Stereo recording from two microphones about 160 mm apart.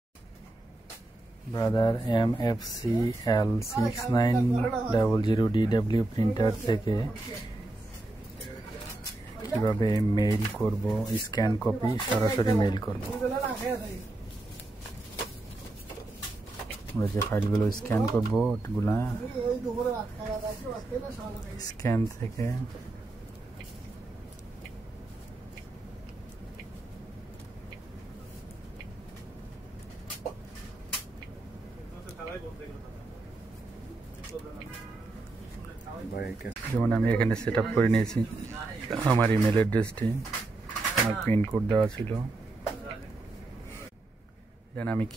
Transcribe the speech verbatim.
Brother M F C L six nine double zero D W printer থেকে কিভাবে mail করব, scan copy সরাসরি mail করব। আমরা যে ফাইলগুলো স্ক্যান করব ওগুলা স্ক্যান থেকে যেমন আমি এখানে সেট আপ করে নিয়েছি আমার ইমেল অ্যাড্রেসটি, আমার পিন কোড দেওয়া ছিল। দেন আমি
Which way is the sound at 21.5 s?
15° left (ahead or behind).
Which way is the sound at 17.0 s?
15° left (ahead or behind).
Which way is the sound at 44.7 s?
10° left (ahead or behind).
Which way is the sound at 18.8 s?
15° left (ahead or behind).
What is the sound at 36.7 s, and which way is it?
Speech, 5° left (ahead or behind).